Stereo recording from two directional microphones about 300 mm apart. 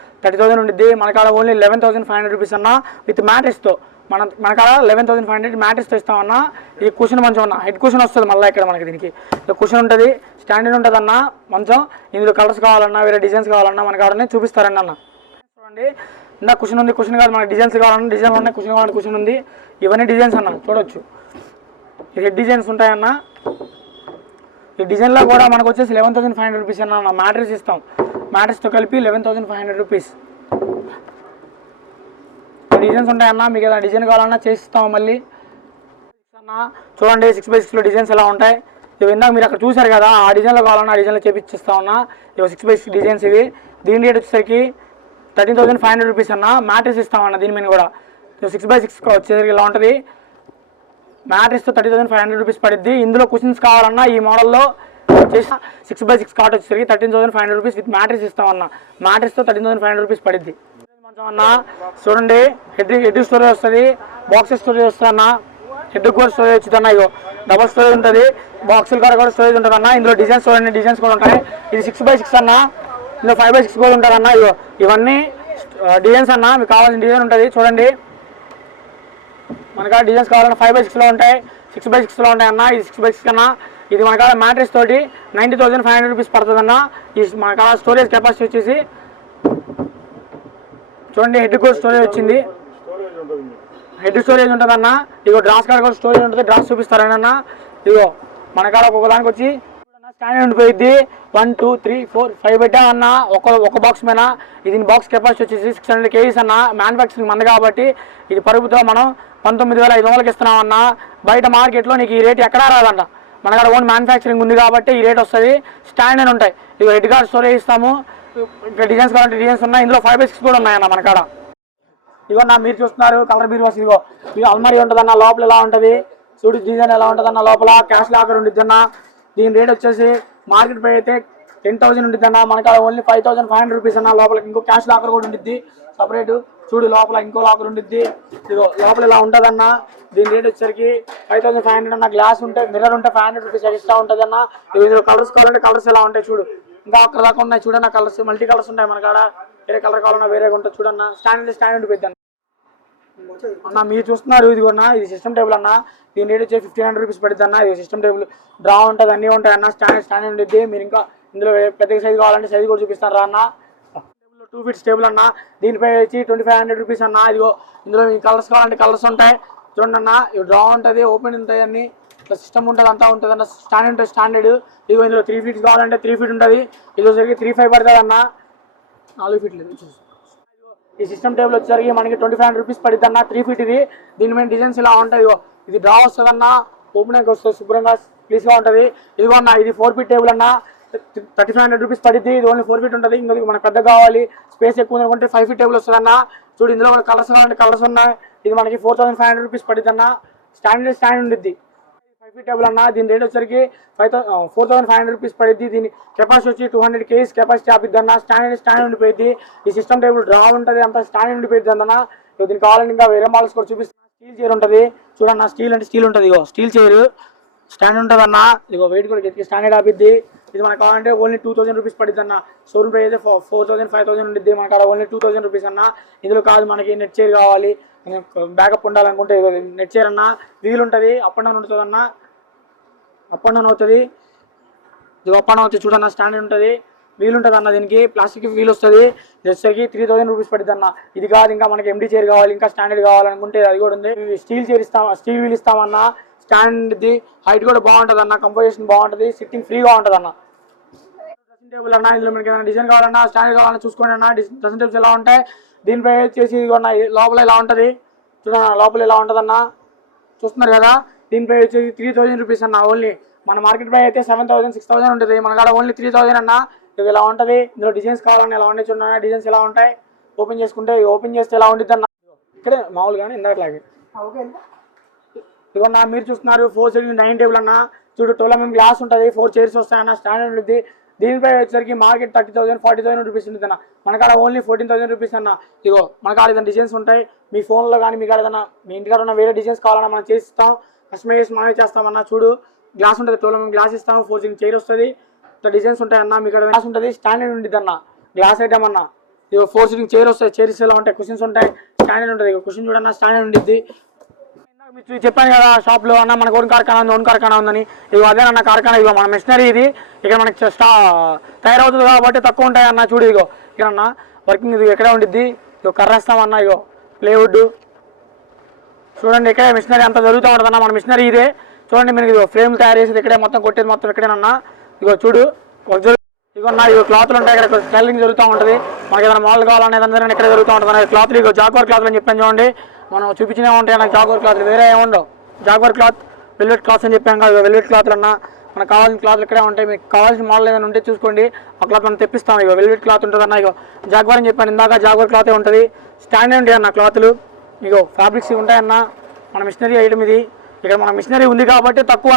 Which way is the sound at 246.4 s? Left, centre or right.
Left.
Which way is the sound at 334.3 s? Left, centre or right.
Right.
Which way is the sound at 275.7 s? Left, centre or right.
Left.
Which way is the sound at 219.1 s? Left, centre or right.
Left.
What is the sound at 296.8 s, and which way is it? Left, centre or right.
Speech, centre.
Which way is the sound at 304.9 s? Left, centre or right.
Right.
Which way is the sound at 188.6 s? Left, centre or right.
Left.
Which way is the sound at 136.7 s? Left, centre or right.
Left.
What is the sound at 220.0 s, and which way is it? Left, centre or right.
Speech, left.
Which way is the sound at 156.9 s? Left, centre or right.
Left.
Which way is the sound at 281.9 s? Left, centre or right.
Left.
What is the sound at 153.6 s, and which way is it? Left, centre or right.
A man's voice, left.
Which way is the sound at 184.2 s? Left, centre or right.
Left.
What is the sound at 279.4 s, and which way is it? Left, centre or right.
A man's voice, left.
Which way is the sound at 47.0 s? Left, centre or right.
Right.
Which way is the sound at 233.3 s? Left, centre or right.
Left.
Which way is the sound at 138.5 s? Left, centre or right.
Left.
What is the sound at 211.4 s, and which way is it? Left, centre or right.
Speech, left.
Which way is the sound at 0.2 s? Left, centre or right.
Right.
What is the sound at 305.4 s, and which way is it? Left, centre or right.
Speech, right.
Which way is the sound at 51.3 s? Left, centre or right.
Right.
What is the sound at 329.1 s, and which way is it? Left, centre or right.
A man's voice, right.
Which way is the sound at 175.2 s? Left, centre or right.
Left.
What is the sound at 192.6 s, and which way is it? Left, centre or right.
Speech, left.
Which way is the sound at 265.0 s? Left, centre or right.
Left.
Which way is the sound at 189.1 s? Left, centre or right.
Left.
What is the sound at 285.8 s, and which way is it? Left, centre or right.
Speech, left.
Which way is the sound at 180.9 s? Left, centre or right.
Left.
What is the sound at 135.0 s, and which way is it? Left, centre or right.
A man's voice, centre.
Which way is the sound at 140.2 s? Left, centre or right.
Left.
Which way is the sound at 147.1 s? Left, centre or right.
Left.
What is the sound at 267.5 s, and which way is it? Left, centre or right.
Speech, left.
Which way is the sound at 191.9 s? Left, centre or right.
Left.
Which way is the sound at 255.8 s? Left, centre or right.
Left.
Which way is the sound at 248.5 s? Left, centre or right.
Centre.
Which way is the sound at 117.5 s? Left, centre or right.
Right.